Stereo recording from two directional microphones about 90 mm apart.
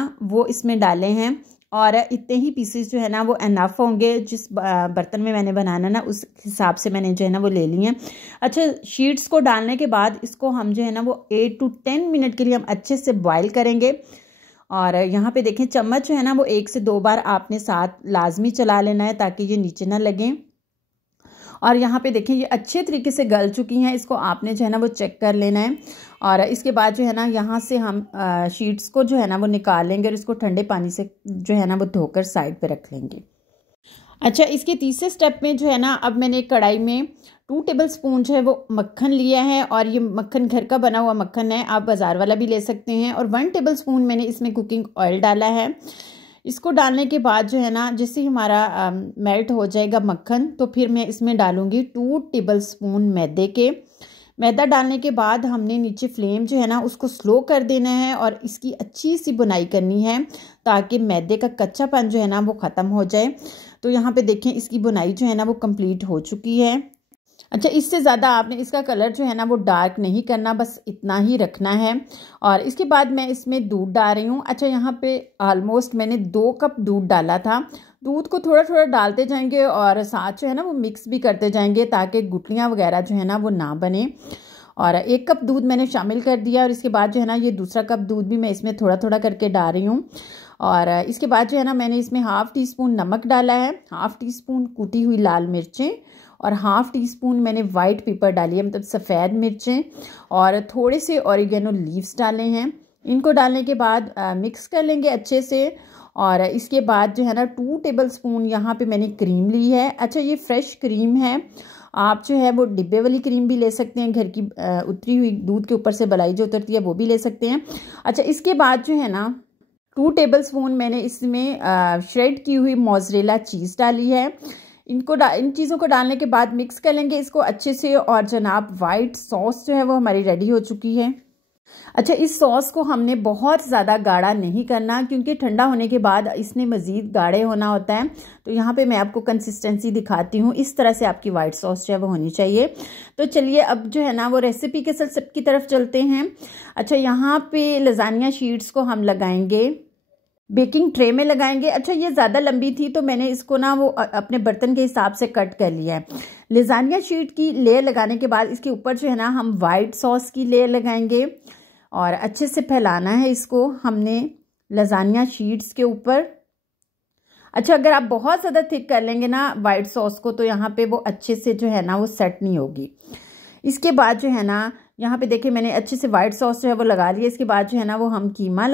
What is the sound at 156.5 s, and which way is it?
A woman's voice, 30° left (ahead or behind).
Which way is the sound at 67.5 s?
50° left (ahead or behind).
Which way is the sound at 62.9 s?
40° left (ahead or behind).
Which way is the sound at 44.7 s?
55° left (ahead or behind).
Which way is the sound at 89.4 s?
45° left (ahead or behind).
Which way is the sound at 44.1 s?
50° left (ahead or behind).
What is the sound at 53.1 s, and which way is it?
A woman's voice, 60° left (ahead or behind).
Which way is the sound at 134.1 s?
25° left (ahead or behind).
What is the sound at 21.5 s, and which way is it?
Speech, 30° left (ahead or behind).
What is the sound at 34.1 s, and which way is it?
A woman's voice, 90° left.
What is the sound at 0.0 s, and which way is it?
Speech, 25° left (ahead or behind).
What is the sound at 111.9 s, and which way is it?
A woman's voice, 40° left (ahead or behind).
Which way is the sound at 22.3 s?
30° left (ahead or behind).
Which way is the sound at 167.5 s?
20° left (ahead or behind).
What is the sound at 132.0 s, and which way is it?
A woman's voice, 30° left (ahead or behind).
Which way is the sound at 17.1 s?
40° left (ahead or behind).